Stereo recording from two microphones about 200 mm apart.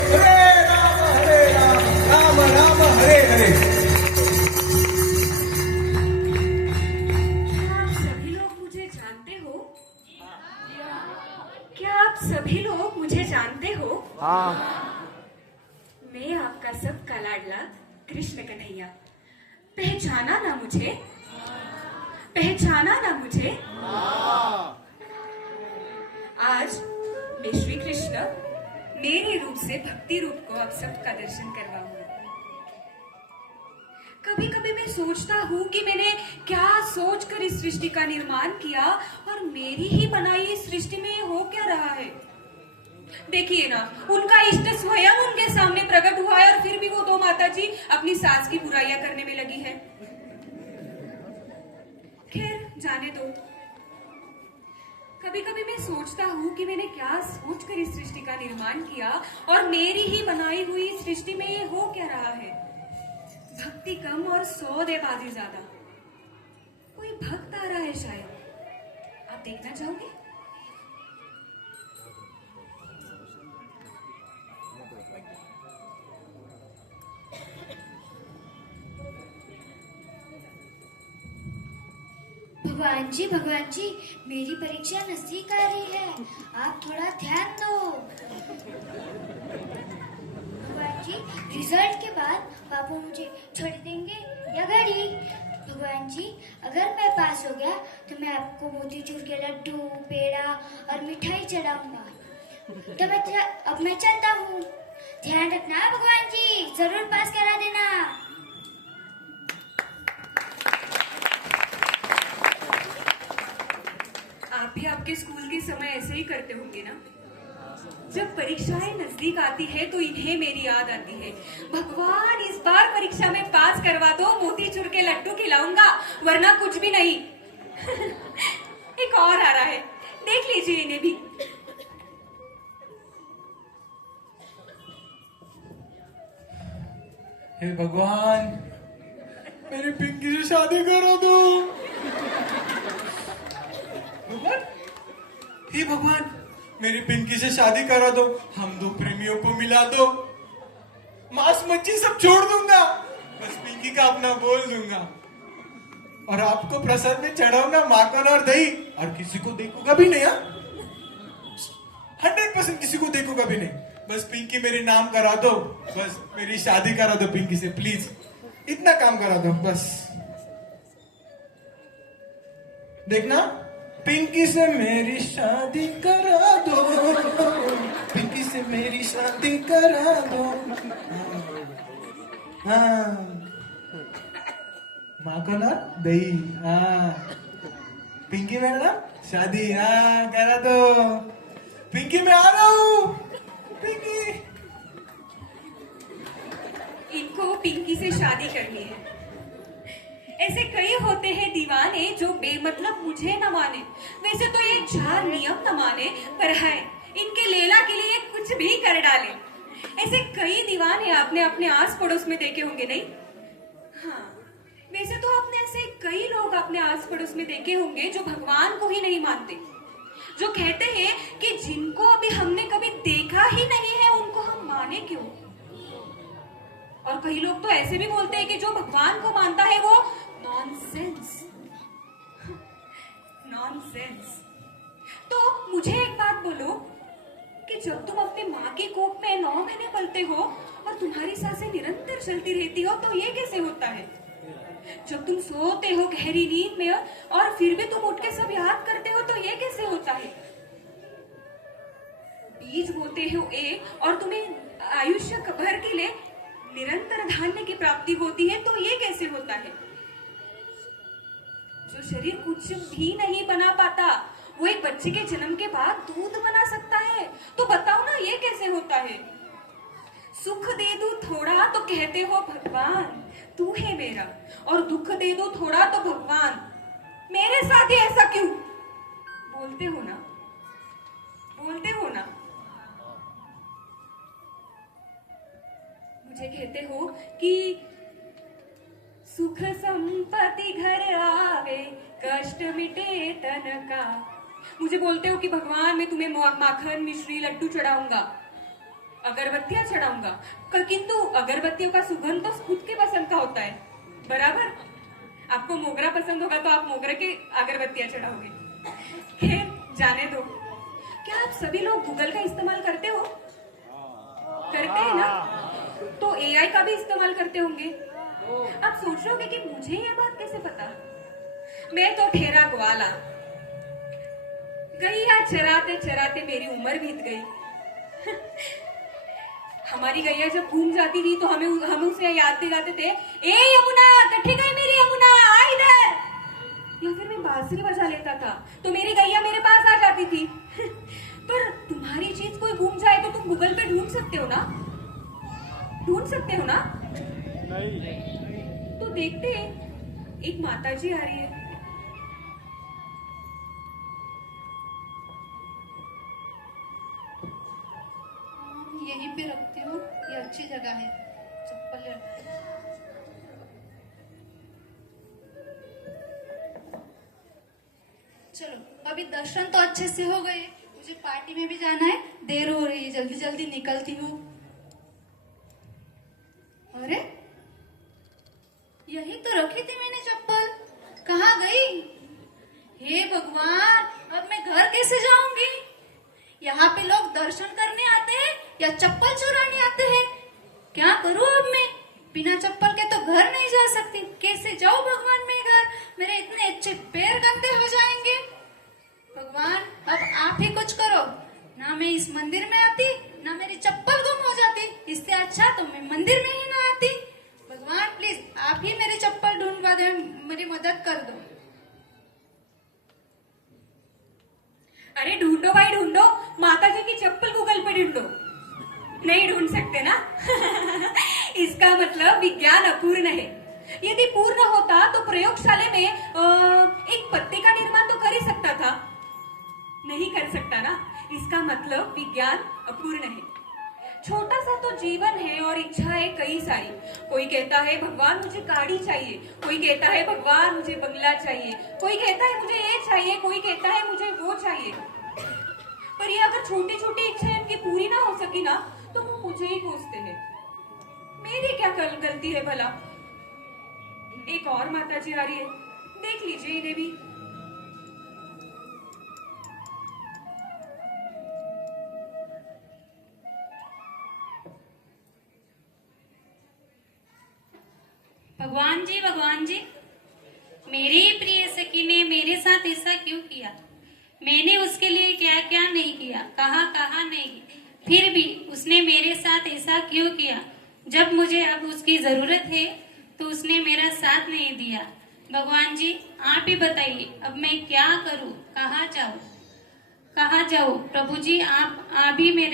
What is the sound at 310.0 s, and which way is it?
A woman's voice, 45° right (ahead or behind).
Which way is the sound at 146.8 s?
45° right (ahead or behind).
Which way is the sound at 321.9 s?
45° right (ahead or behind).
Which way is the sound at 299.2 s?
45° right (ahead or behind).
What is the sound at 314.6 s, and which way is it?
Speech, 45° right (ahead or behind).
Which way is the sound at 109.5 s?
45° right (ahead or behind).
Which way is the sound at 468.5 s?
50° right (ahead or behind).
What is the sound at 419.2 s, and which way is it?
Speech, 45° right (ahead or behind).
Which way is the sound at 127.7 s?
45° right (ahead or behind).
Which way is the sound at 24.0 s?
20° right (ahead or behind).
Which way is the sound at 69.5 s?
45° right (ahead or behind).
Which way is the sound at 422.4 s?
45° right (ahead or behind).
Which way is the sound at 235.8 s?
45° right (ahead or behind).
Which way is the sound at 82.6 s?
45° right (ahead or behind).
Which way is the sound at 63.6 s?
45° right (ahead or behind).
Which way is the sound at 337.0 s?
45° right (ahead or behind).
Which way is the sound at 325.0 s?
45° right (ahead or behind).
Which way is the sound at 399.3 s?
55° right (ahead or behind).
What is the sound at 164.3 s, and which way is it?
Speech, 45° right (ahead or behind).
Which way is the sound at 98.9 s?
45° right (ahead or behind).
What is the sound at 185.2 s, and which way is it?
Speech, 45° right (ahead or behind).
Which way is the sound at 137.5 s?
45° right (ahead or behind).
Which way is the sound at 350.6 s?
45° right (ahead or behind).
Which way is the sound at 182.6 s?
45° right (ahead or behind).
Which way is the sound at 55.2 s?
45° right (ahead or behind).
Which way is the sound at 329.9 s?
45° right (ahead or behind).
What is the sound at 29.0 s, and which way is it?
A woman's voice, 40° right (ahead or behind).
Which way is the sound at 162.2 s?
45° right (ahead or behind).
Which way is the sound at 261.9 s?
45° right (ahead or behind).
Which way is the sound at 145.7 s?
45° right (ahead or behind).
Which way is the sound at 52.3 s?
45° right (ahead or behind).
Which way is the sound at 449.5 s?
50° right (ahead or behind).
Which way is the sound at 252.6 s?
45° right (ahead or behind).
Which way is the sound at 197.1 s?
45° right (ahead or behind).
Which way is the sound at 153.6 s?
45° right (ahead or behind).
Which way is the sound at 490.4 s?
50° right (ahead or behind).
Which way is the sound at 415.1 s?
55° right (ahead or behind).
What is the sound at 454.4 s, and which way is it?
A woman's voice, 45° right (ahead or behind).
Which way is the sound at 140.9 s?
45° right (ahead or behind).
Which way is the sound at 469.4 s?
45° right (ahead or behind).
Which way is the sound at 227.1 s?
45° right (ahead or behind).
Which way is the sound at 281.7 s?
45° right (ahead or behind).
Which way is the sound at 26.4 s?
60° right (ahead or behind).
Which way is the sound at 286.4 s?
45° right (ahead or behind).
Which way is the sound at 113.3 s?
5° left (ahead or behind).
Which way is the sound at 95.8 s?
45° right (ahead or behind).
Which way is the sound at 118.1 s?
45° right (ahead or behind).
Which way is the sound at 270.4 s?
45° right (ahead or behind).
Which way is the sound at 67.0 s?
45° right (ahead or behind).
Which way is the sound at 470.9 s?
50° right (ahead or behind).